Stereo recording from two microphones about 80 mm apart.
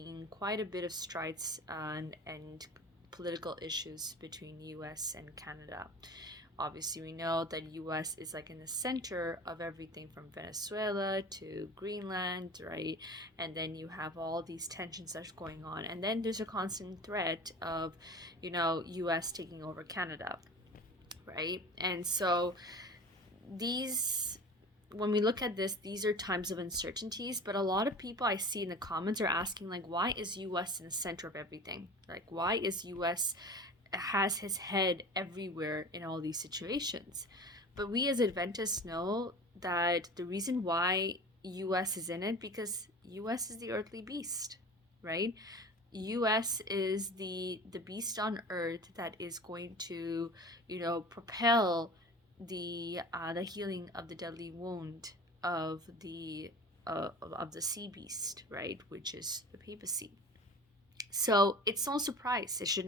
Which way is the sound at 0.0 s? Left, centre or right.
Right.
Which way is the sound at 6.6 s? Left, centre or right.
Right.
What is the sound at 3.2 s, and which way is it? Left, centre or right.
Speech, right.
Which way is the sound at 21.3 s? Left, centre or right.
Right.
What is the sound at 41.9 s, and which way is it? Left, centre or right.
Speech, right.